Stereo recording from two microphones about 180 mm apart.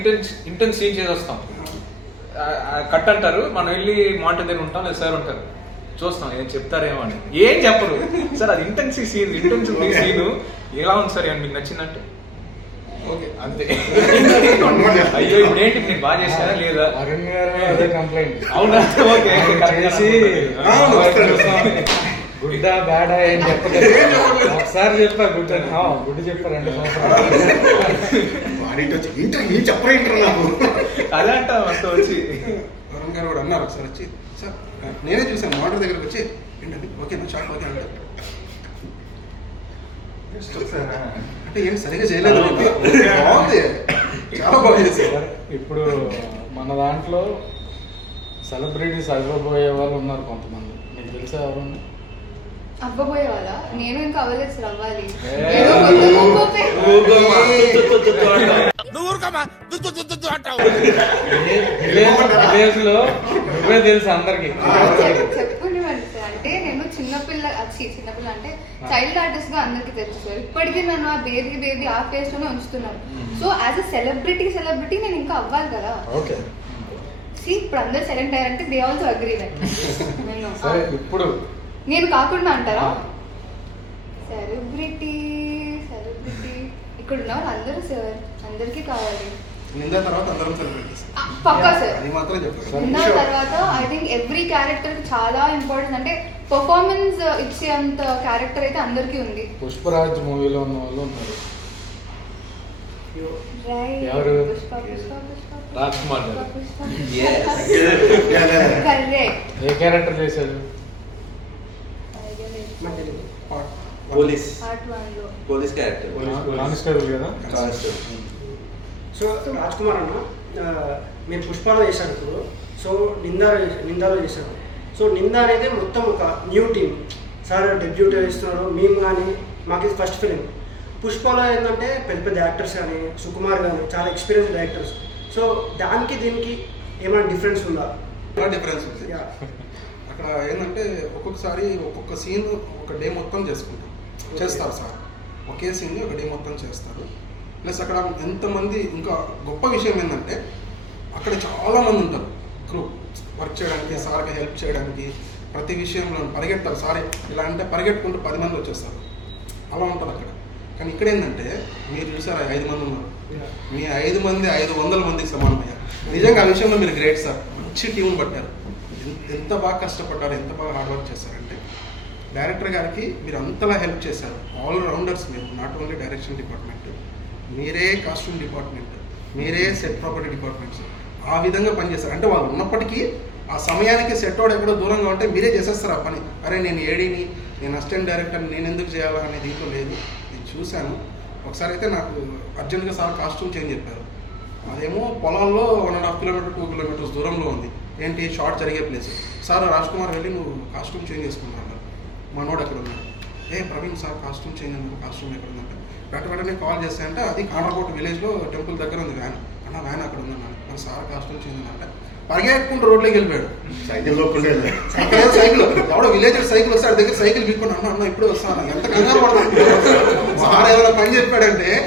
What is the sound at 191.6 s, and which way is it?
A man's voice, 65° left (ahead or behind).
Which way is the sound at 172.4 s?
60° left (ahead or behind).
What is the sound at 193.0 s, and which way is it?
A man's voice, 60° left (ahead or behind).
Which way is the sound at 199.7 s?
65° left (ahead or behind).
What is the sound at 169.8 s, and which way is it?
Speech, 60° left (ahead or behind).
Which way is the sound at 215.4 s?
60° left (ahead or behind).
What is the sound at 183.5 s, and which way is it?
A man's voice, 60° left (ahead or behind).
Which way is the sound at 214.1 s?
70° left (ahead or behind).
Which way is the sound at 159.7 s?
60° left (ahead or behind).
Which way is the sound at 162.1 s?
60° left (ahead or behind).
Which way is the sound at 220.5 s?
60° left (ahead or behind).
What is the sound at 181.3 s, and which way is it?
A man's voice, 60° left (ahead or behind).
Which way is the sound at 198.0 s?
65° left (ahead or behind).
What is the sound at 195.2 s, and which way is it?
A man's voice, 65° left (ahead or behind).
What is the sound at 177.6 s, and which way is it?
A man's voice, 65° left (ahead or behind).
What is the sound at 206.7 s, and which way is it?
Speech, 65° left (ahead or behind).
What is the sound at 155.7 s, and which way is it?
Speech, 65° left (ahead or behind).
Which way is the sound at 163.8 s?
65° left (ahead or behind).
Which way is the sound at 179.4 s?
60° left (ahead or behind).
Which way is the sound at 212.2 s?
60° left (ahead or behind).